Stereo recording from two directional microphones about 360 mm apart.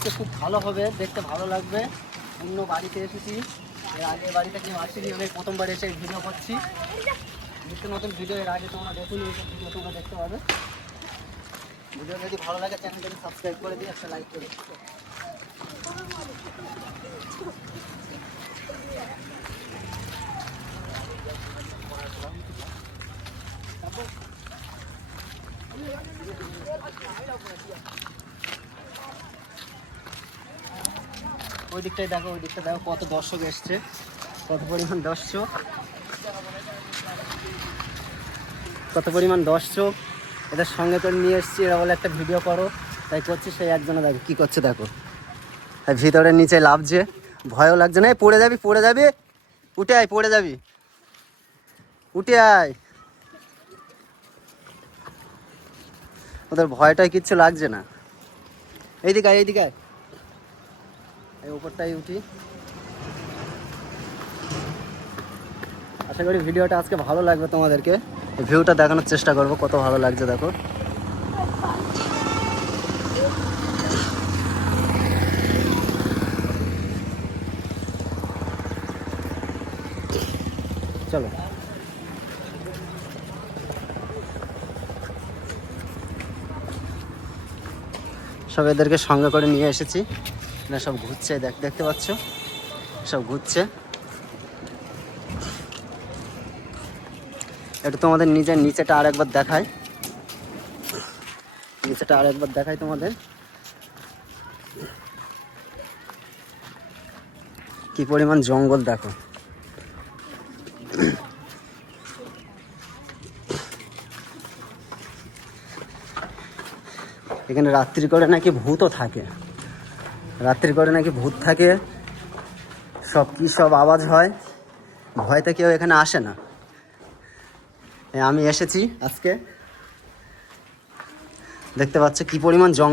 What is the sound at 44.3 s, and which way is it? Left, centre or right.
Speech, right.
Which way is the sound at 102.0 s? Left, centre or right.
Right.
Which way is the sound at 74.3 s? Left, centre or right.
Centre.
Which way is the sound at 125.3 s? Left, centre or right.
Centre.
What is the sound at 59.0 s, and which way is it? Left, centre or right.
A man's voice, centre.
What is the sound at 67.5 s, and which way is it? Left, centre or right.
Speech, centre.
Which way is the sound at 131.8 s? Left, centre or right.
Centre.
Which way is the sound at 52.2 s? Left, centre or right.
Centre.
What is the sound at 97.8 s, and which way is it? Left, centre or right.
Speech, centre.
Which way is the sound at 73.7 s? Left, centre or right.
Centre.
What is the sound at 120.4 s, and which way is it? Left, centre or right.
Speech, centre.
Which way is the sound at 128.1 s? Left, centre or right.
Centre.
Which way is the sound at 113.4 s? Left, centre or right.
Centre.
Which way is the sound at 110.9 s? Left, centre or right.
Centre.